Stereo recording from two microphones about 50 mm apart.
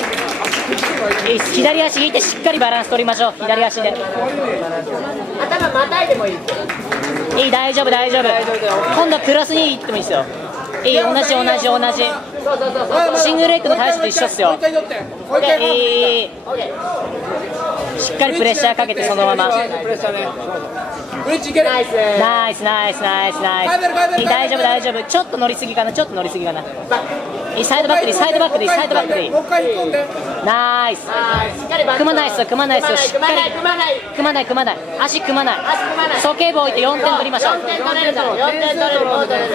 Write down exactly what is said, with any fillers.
左足引いてしっかりバランス取りましょう。左足で頭またいでもいい。いい、大丈夫大丈夫。今度はプラスにいってもいいですよ。いい、同じ同じ同じ。シングルレッグの対処と一緒っすよ。いい、しっかりプレッシャーかけてそのまま。ナイスナイスナイスナイス。いい、大丈夫大丈夫。ちょっと乗りすぎかな、ちょっと乗りすぎかな。いい、サイドバックでいい、サイドバックでいい、サイドバックでいい。ナイス。組まないっすよ、組まないっすよ。しっかり組まない組まない、足組まない。鼠径部置いてよんてん取りましょう。よんてん取れるから、よんてん取れる。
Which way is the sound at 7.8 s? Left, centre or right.
Right.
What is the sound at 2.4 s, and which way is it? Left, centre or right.
A woman's voice, right.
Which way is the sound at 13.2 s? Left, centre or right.
Right.